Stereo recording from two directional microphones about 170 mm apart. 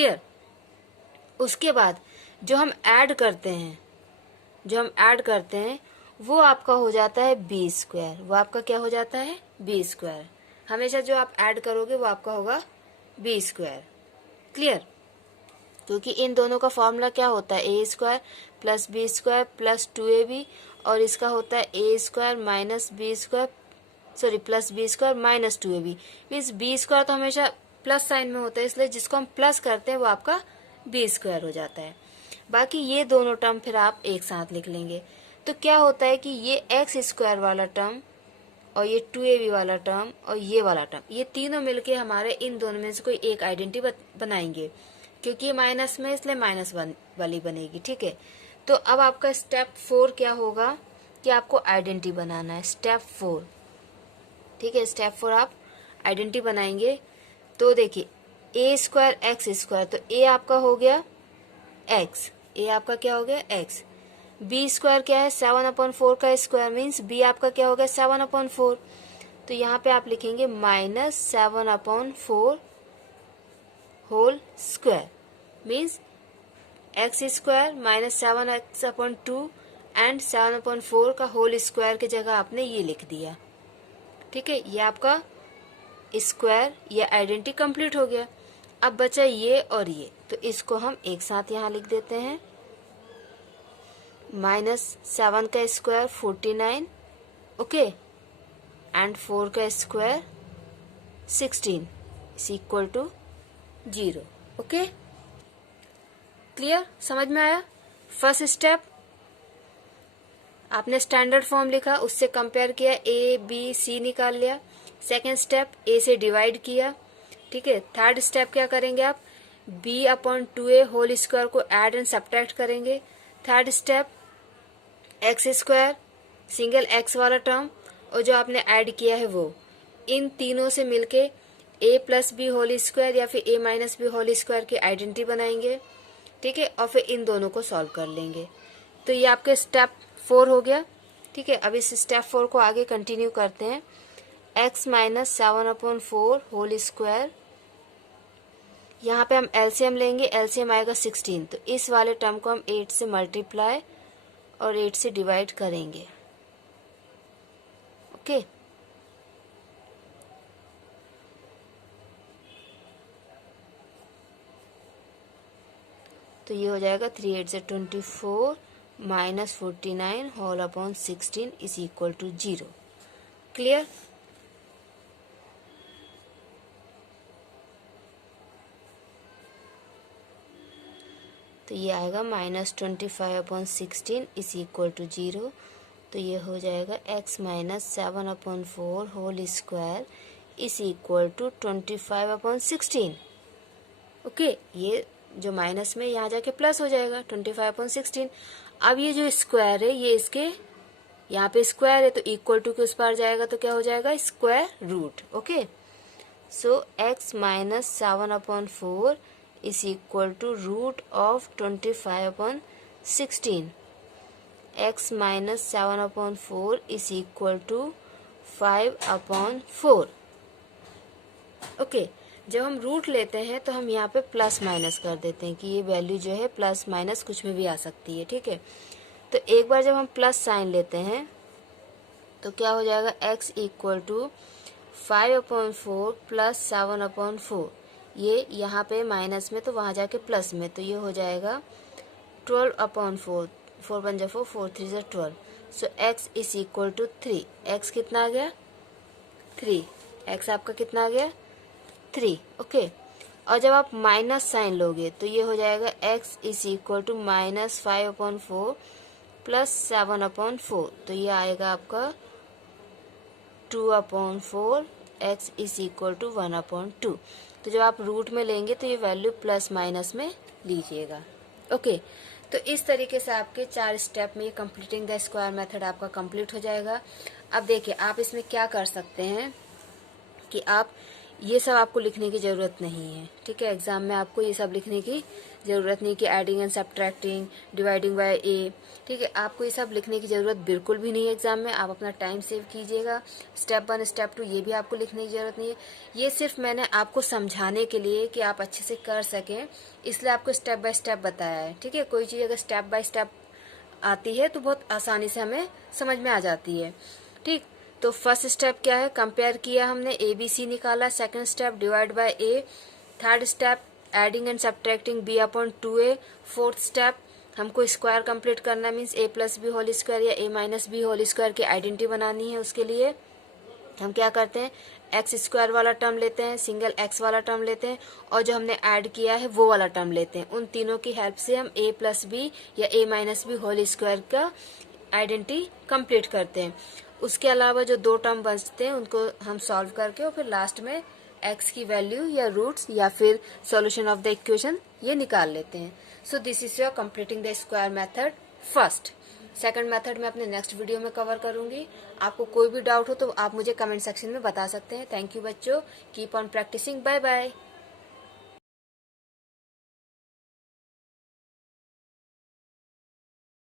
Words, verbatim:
उसके बाद जो हम ऐड करते हैं जो हम ऐड करते हैं वो आपका हो जाता है बी स्क्वायर। वो आपका क्या हो जाता है? B square. हमेशा जो आप ऐड करोगे वो आपका होगा बी स्क्वायर। क्लियर? क्योंकि इन दोनों का फॉर्मूला क्या होता है? ए square plus B square plus two A B, और इसका होता है ए square minus B square sorry plus B square minus two A B. Means B square तो हमेशा प्लस साइन में होता है, इसलिए जिसको हम प्लस करते हैं वो आपका बी स्क्वायर हो जाता है। बाकी ये दोनों टर्म फिर आप एक साथ लिख लेंगे। तो क्या होता है कि ये एक्स स्क्वायर वाला टर्म और ये टू ए बी वाला टर्म और ये वाला टर्म, ये तीनों मिलके हमारे इन दोनों में से कोई एक आइडेंटिटी बनाएंगे, क्योंकि ये माइनस में इसलिए माइनस वन वाली बनेगी। ठीक है, तो अब आपका स्टेप फोर क्या होगा कि आपको आइडेंटिटी बनाना है। स्टेप फोर, ठीक है, स्टेप फोर आप आइडेंटिटी बनाएंगे। तो देखिए ए स्क्वायर एक्स स्क्वायर, तो ए आपका हो गया एक्स, ए आपका क्या हो गया? एक्स। बी स्क्वायर क्या है? सेवन अपॉन फोर का स्क्वायर, मीन्स बी आपका क्या हो गया? Seven upon four. तो यहाँ पे आप लिखेंगे minus seven upon four whole square, means x square minus seven x upon two and seven upon four का होल स्क्वायर की जगह आपने ये लिख दिया। ठीक है, ये आपका स्क्वायर, ये आइडेंटिटी कंप्लीट हो गया। अब बचा ये और ये, तो इसको हम एक साथ यहाँ लिख देते हैं। माइनस सेवन का square forty nine, okay, and four का square sixteen is equal to zero. Okay, clear? समझ में आया? फर्स्ट स्टेप आपने स्टैंडर्ड फॉर्म लिखा, उससे कंपेयर किया, ए बी सी निकाल लिया। सेकेंड स्टेप ए से डिवाइड किया। ठीक है, थर्ड स्टेप क्या करेंगे आप? बी अपॉन टू ए होल स्क्वायर को ऐड एंड सब्ट्रैक्ट करेंगे। Third step x square single x वाला टर्म और जो आपने ऐड किया है वो, इन तीनों से मिलके ए प्लस बी होल स्क्वायर या फिर ए माइनस बी होल स्क्वायर की आइडेंटिटी बनाएंगे। ठीक है, और फिर इन दोनों को सॉल्व कर लेंगे। तो ये आपके स्टेप फोर हो गया। ठीक है, अब इस स्टेप फोर को आगे कंटिन्यू करते हैं। X minus seven upon four whole square, यहाँ पे हम एलसीएम लेंगे, एलसीएम आएगा सिक्सटीन, तो इस वाले टर्म को हम एट से मल्टीप्लाई और एट से डिवाइड करेंगे। ओके, तो ये हो जाएगा थ्री एट से twenty four minus forty nine whole upon sixteen is equal to zero. Clear? तो ये आएगा minus twenty five upon sixteen is equal to zero. तो ये हो जाएगा x minus seven upon four whole square is equal to twenty five upon sixteen. Okay, ये जो minus में यहाँ जाके प्लस हो जाएगा ट्वेंटी फाइव अपॉन सिक्सटीन। अब ये जो स्क्वायर है ये इसके यहाँ पे स्क्वायर है तो इक्वल टू के उस पार जाएगा तो क्या हो जाएगा square root. Okay, so x minus seven upon four is equal to root of twenty five upon sixteen. X minus seven upon four is equal to five upon four. Okay, जब हम root लेते हैं तो हम यहाँ पे plus minus कर देते हैं कि ये वैल्यू जो है प्लस माइनस कुछ में भी आ सकती है। ठीक है, तो एक बार जब हम प्लस साइन लेते हैं तो क्या हो जाएगा x equal to five upon four plus seven upon four. ये यहाँ पे माइनस में तो वहाँ जाके प्लस में, तो ये हो जाएगा twelve upon four. Four one जा फोर, फोर थ्री जा twelve. So x is equal to three. x कितना आ गया थ्री। x आपका कितना आ गया थ्री। ओके, और जब आप माइनस साइन लोगे तो ये हो जाएगा x is equal to minus five upon four plus seven upon four. तो ये आएगा आपका two upon four. x is equal to one upon two. तो जब आप रूट में लेंगे तो ये वैल्यू प्लस माइनस में लीजिएगा। ओके, तो इस तरीके से आपके चार स्टेप में ये कंप्लीटिंग द स्क्वायर मेथड आपका कंप्लीट हो जाएगा। अब देखिए आप इसमें क्या कर सकते हैं कि आप ये सब आपको लिखने की ज़रूरत नहीं है। ठीक है, एग्जाम में आपको ये सब लिखने की ज़रूरत नहीं कि adding and subtracting, dividing by ए। ठीक है, आपको ये सब लिखने की ज़रूरत बिल्कुल भी नहीं है एग्जाम में। आप अपना टाइम सेव कीजिएगा। स्टेप वन स्टेप टू ये भी आपको लिखने की ज़रूरत नहीं है। ये सिर्फ मैंने आपको समझाने के लिए कि आप अच्छे से कर सकें, इसलिए आपको स्टेप बाय स्टेप बताया है। ठीक है, कोई चीज़ अगर स्टेप बाय स्टेप आती है तो बहुत आसानी से हमें समझ में आ जाती है। ठीक, तो फर्स्ट स्टेप क्या है, कंपेयर किया हमने, ए बी सी निकाला। Second step divide by A. Third step adding and subtracting B upon two A. Fourth step हमको स्क्वायर कंप्लीट करना, मीन्स ए प्लस बी होल स्क्वायर या ए माइनस बी होल स्क्वायर की identity बनानी है। उसके लिए हम क्या करते हैं, एक्स स्क्वायर वाला टर्म लेते हैं, सिंगल एक्स वाला टर्म लेते हैं, और जो हमने ऐड किया है वो वाला टर्म लेते हैं। उन तीनों की हेल्प से हम ए प्लस बी या ए माइनस बी होल स्क्वायर का आइडेंटिटी कंप्लीट करते हैं। उसके अलावा जो दो टर्म बचते हैं उनको हम सॉल्व करके और फिर लास्ट में x की वैल्यू या रूट्स या फिर सॉल्यूशन ऑफ द इक्वेशन ये निकाल लेते हैं। So this is your completing the square method first. Second method मैं अपने नेक्स्ट वीडियो में कवर करूंगी। आपको कोई भी डाउट हो तो आप मुझे कमेंट सेक्शन में बता सकते हैं। थैंक यू बच्चों, keep on practising, bye bye.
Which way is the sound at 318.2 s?
30° right (ahead or behind).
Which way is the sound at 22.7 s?
40° right (ahead or behind).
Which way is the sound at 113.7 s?
35° right (ahead or behind).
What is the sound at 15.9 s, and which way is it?
A woman's voice, 35° right (ahead or behind).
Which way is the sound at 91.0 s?
35° right (ahead or behind).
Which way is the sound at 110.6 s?
35° right (ahead or behind).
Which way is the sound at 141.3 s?
45° right (ahead or behind).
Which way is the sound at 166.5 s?
45° right (ahead or behind).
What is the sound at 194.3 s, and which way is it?
A woman's voice, 30° right (ahead or behind).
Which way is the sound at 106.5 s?
30° right (ahead or behind).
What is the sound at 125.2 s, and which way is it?
A woman's voice, 40° right (ahead or behind).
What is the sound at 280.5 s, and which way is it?
A woman's voice, 30° right (ahead or behind).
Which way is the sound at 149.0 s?
40° right (ahead or behind).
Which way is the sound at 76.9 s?
40° right (ahead or behind).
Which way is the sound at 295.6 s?
25° right (ahead or behind).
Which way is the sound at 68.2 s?
45° right (ahead or behind).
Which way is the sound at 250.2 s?
35° right (ahead or behind).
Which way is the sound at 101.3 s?
35° right (ahead or behind).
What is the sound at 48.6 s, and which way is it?
A woman's voice, 50° right (ahead or behind).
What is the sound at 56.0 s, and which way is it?
A woman's voice, 40° right (ahead or behind).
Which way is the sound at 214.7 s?
40° right (ahead or behind).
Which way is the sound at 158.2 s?
40° right (ahead or behind).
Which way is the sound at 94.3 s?
40° right (ahead or behind).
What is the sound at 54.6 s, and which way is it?
Speech, 50° right (ahead or behind).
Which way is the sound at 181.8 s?
40° right (ahead or behind).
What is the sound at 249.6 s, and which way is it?
A woman's voice, 35° right (ahead or behind).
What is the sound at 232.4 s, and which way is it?
A woman's voice, 25° right (ahead or behind).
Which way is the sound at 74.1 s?
45° right (ahead or behind).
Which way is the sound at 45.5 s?
35° right (ahead or behind).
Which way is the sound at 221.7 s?
40° right (ahead or behind).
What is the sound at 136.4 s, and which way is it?
A woman's voice, 40° right (ahead or behind).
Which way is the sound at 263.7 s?
40° right (ahead or behind).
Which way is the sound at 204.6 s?
40° right (ahead or behind).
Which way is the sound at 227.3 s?
35° right (ahead or behind).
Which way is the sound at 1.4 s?
40° right (ahead or behind).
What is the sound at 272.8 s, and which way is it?
A woman's voice, 30° right (ahead or behind).